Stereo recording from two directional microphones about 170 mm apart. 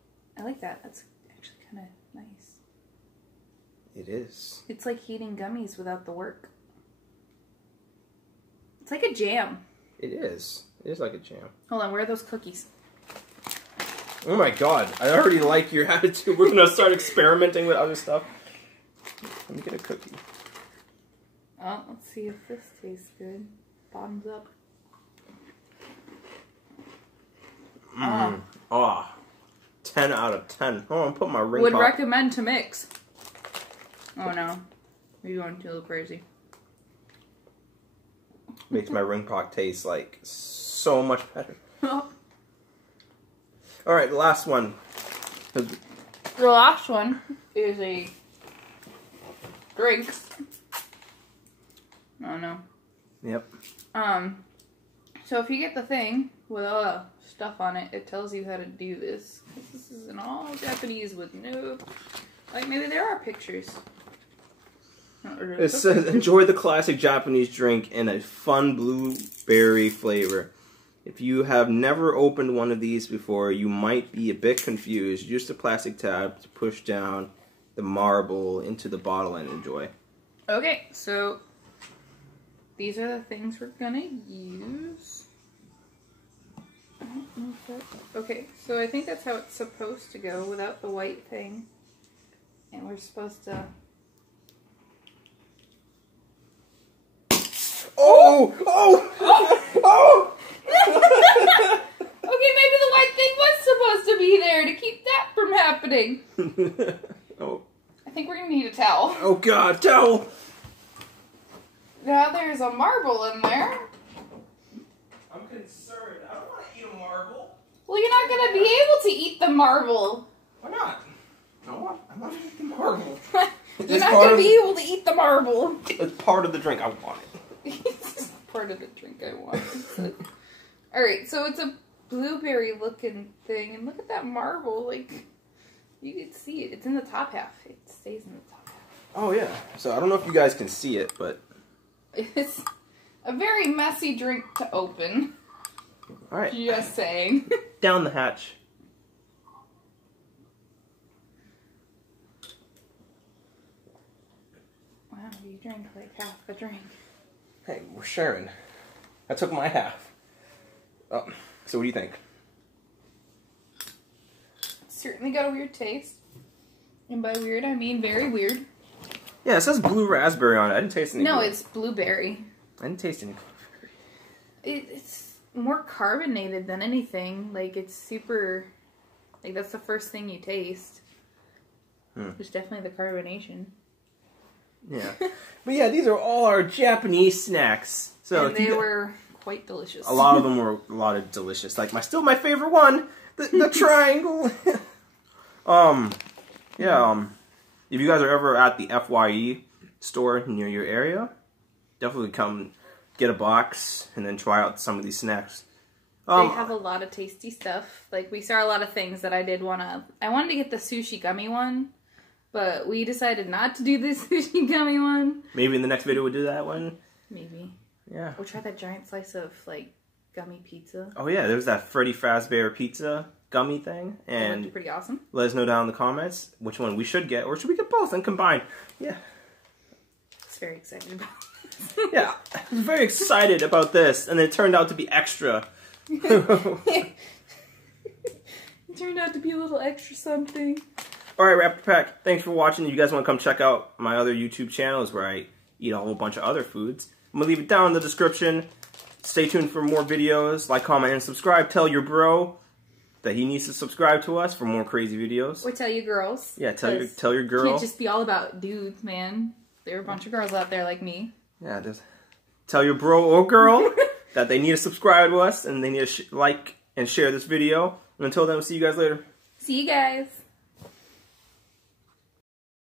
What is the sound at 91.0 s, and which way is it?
Speech, 15° left (ahead or behind).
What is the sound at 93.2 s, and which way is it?
Speech, 15° left (ahead or behind).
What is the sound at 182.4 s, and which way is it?
Speech, 25° left (ahead or behind).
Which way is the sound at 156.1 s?
15° left (ahead or behind).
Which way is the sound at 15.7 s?
20° right (ahead or behind).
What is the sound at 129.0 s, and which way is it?
Speech, 25° left (ahead or behind).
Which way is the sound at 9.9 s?
20° right (ahead or behind).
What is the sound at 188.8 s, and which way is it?
Speech, 20° left (ahead or behind).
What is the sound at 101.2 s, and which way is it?
A woman's voice, 20° left (ahead or behind).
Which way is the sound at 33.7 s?
15° left (ahead or behind).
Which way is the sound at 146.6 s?
30° left (ahead or behind).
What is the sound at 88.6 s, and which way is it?
Speech, 25° left (ahead or behind).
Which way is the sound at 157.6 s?
15° right (ahead or behind).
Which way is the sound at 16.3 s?
40° right (ahead or behind).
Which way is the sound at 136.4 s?
15° left (ahead or behind).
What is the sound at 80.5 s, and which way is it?
Speech, 15° left (ahead or behind).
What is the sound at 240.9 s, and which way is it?
Speech, 10° right (ahead or behind).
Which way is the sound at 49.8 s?
25° left (ahead or behind).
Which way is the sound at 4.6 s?
15° left (ahead or behind).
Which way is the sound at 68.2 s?
20° right (ahead or behind).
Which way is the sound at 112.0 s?
25° left (ahead or behind).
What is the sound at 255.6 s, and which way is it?
Speech, 15° left (ahead or behind).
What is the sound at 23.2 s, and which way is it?
Speech, 5° left (ahead or behind).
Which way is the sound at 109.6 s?
35° right (ahead or behind).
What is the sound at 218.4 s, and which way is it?
Speech, 15° left (ahead or behind).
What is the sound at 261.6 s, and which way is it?
Speech, 15° right (ahead or behind).